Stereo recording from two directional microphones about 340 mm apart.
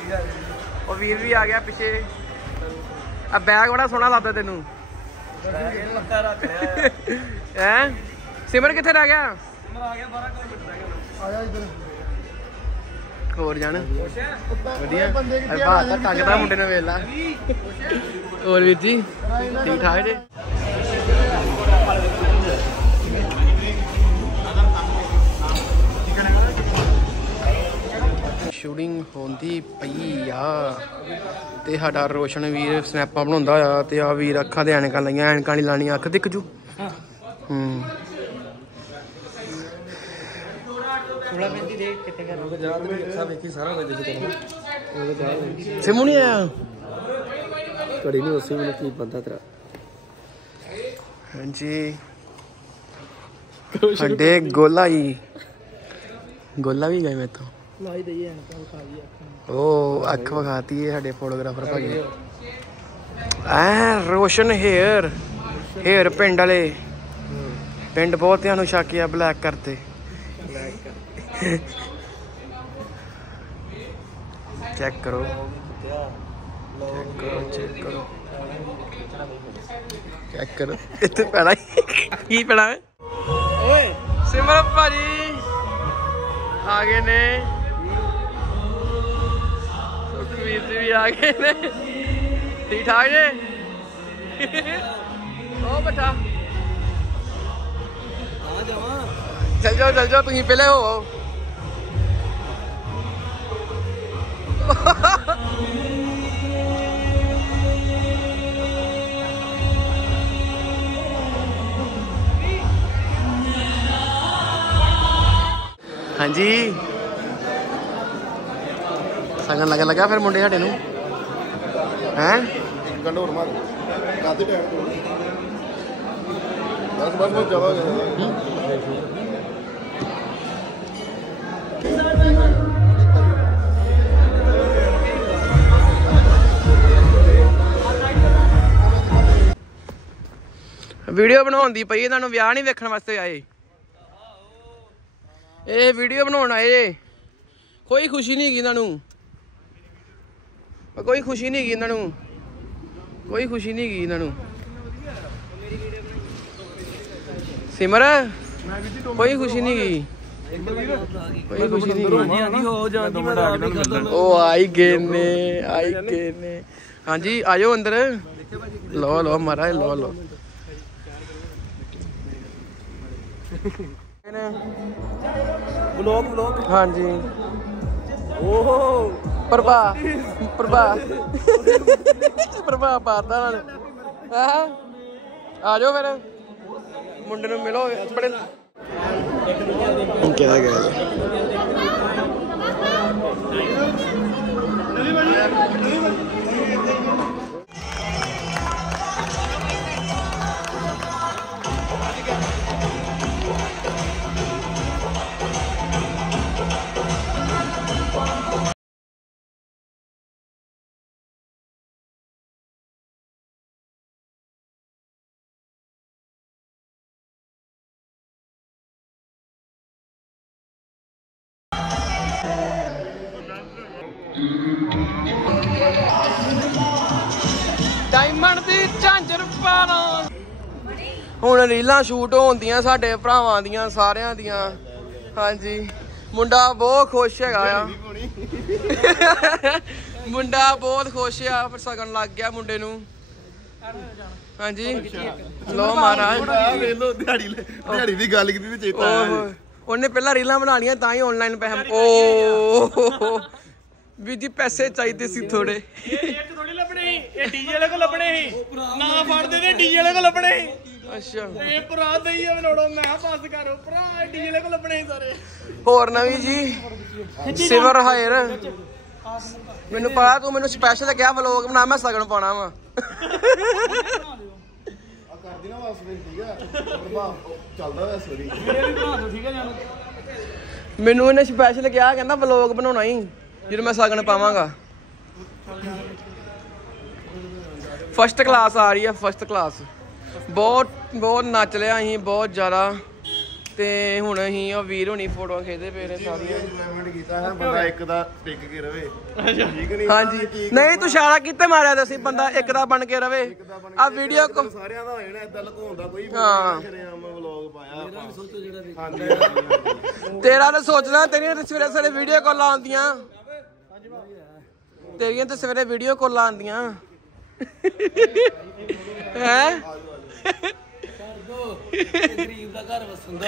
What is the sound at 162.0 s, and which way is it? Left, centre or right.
A man's voice, left.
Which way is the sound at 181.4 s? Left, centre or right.
Centre.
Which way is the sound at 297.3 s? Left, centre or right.
Centre.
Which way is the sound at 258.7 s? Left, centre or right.
Left.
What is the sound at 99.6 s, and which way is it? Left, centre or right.
A man's voice, centre.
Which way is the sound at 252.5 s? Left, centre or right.
Centre.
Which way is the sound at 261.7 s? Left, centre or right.
Centre.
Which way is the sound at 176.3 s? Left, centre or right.
Centre.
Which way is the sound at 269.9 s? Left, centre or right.
Centre.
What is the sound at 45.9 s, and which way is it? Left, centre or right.
Speech, centre.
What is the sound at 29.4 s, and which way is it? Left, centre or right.
A man's voice, centre.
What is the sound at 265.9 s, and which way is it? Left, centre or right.
A man's voice, centre.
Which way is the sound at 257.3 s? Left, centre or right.
Centre.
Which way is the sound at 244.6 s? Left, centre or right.
Centre.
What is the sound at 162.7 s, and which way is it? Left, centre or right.
Speech, centre.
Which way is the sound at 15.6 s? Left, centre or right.
Centre.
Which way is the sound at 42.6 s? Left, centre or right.
Centre.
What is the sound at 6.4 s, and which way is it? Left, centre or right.
Speech, centre.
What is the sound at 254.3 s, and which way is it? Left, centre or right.
A man's voice, centre.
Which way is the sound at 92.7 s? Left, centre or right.
Centre.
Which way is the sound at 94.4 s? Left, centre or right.
Centre.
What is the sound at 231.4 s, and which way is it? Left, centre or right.
A man's voice, centre.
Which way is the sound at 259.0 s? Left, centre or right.
Right.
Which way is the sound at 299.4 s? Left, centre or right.
Centre.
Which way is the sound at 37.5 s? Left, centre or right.
Centre.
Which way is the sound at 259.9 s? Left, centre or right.
Centre.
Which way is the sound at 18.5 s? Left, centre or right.
Centre.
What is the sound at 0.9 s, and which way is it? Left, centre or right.
Speech, centre.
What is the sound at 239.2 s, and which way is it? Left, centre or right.
A man's voice, centre.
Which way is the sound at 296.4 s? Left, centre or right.
Left.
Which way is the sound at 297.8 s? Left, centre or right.
Centre.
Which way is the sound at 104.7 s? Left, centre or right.
Centre.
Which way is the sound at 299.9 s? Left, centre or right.
Centre.